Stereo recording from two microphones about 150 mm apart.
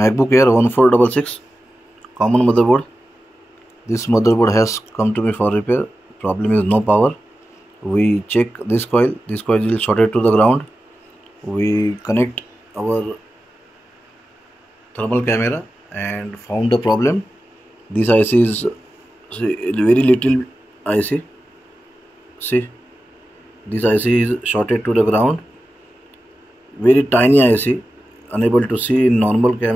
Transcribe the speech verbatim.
MacBook Air one four six six, common motherboard. This motherboard has come to me for repair. Problem is no power. We check this coil. This coil is shorted to the ground. We connect our thermal camera and found the problem. This I C is see, very little I C. See, this I C is shorted to the ground. Very tiny I C, unable to see in normal camera.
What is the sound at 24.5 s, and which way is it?
Speech, 10° left (ahead or behind).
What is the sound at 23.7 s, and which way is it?
Speech, 10° left (ahead or behind).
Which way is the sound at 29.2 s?
15° right (ahead or behind).